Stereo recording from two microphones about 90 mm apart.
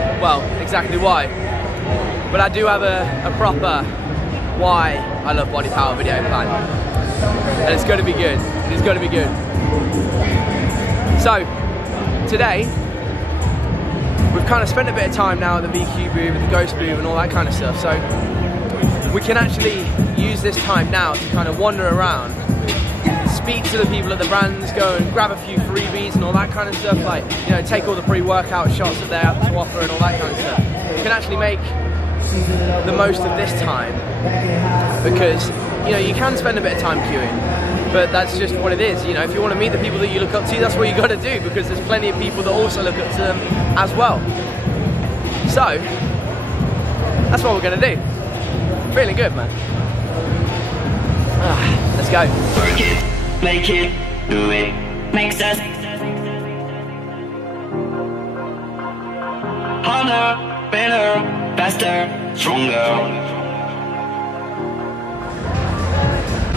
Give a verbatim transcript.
Well, exactly why. But I do have a, a proper why I love Body Power video plan. And it's going to be good. It's going to be good. So, today, we've kind of spent a bit of time now at the V Q booth, and the Ghost booth and all that kind of stuff. So, we can actually use this time now to kind of wander around, speak to the people at the brands, go and grab a few freebies and all that kind of stuff, like, you know, take all the pre-workout shots that they have to offer and all that kind of stuff. You can actually make the most of this time because, you know, you can spend a bit of time queuing, but that's just what it is. You know, if you want to meet the people that you look up to, that's what you got to do, because there's plenty of people that also look up to them as well. So, that's what we're going to do. Feeling good, man. Ah, let's go. Work it, make it, do it, makes us harder, better, faster, stronger.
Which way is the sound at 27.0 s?
15° left (ahead or behind).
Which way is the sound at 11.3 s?
Centre (ahead or behind).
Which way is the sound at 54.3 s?
Centre (ahead or behind).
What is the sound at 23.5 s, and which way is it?
Speech, 10° left (ahead or behind).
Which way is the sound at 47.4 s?
15° left (ahead or behind).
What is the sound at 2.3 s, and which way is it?
Speech, 5° left (ahead or behind).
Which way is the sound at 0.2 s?
5° left (ahead or behind).